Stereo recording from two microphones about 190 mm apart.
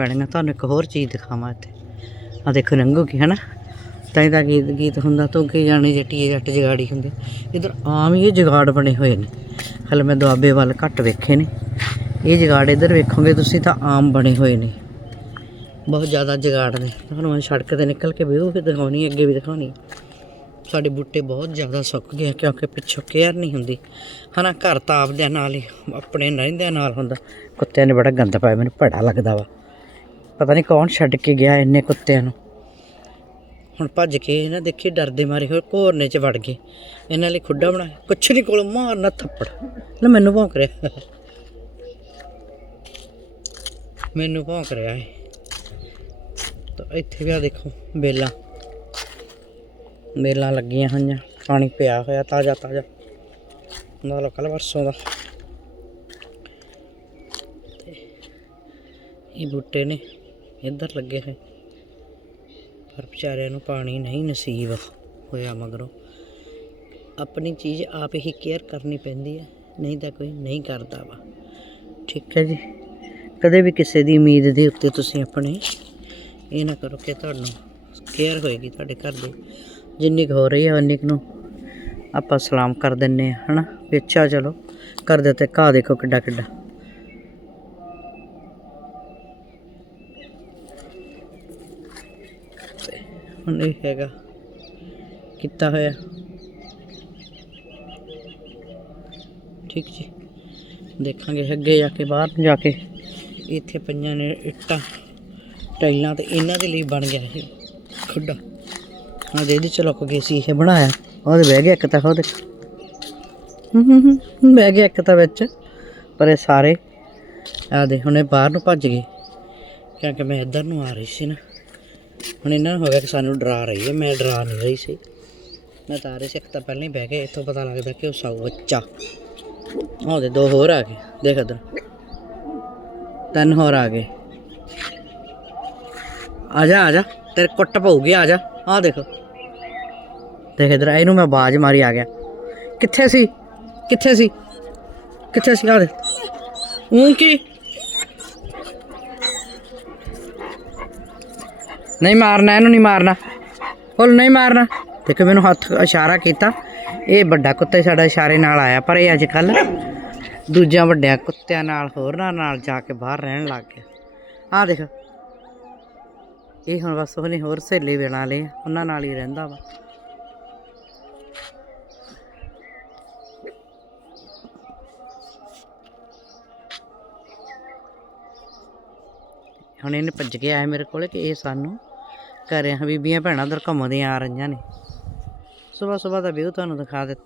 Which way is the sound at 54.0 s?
35° right (ahead or behind).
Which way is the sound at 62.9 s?
45° right (ahead or behind).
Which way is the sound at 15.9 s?
30° right (ahead or behind).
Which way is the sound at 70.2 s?
40° right (ahead or behind).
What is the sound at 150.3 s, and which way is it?
Music, 5° left (ahead or behind).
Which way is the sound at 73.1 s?
Centre (ahead or behind).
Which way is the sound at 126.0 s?
45° right (ahead or behind).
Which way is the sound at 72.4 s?
15° right (ahead or behind).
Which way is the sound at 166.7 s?
15° right (ahead or behind).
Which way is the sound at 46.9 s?
45° right (ahead or behind).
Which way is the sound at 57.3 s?
10° left (ahead or behind).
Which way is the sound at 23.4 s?
35° right (ahead or behind).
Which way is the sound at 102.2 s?
10° right (ahead or behind).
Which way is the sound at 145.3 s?
30° right (ahead or behind).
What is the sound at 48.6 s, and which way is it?
Squish, 5° left (ahead or behind).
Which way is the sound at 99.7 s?
35° right (ahead or behind).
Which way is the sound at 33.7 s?
35° right (ahead or behind).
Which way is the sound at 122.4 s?
30° right (ahead or behind).